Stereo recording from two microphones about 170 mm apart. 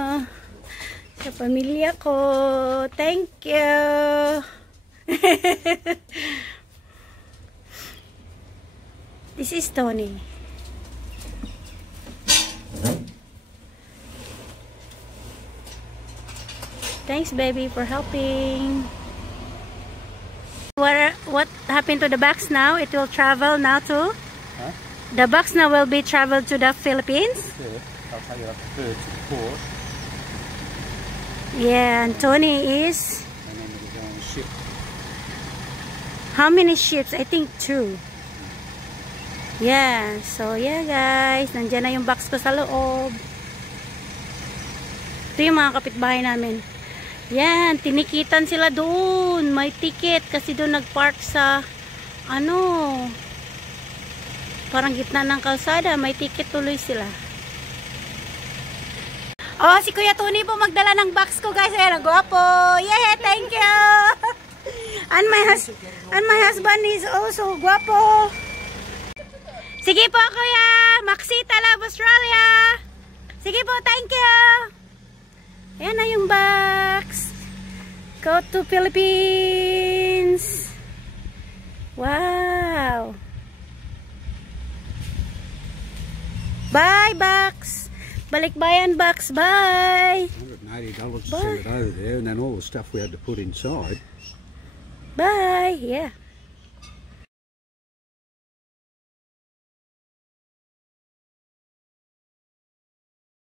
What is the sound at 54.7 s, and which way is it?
Speech, 5° right (ahead or behind).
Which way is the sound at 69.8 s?
5° right (ahead or behind).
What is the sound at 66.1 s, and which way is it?
Speech, 15° right (ahead or behind).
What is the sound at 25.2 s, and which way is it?
Speech, 5° right (ahead or behind).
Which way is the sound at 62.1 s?
Centre (ahead or behind).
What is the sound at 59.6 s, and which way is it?
Speech, 5° right (ahead or behind).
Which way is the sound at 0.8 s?
5° right (ahead or behind).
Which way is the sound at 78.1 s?
10° right (ahead or behind).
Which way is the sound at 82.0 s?
10° right (ahead or behind).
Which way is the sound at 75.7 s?
10° right (ahead or behind).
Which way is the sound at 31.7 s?
10° right (ahead or behind).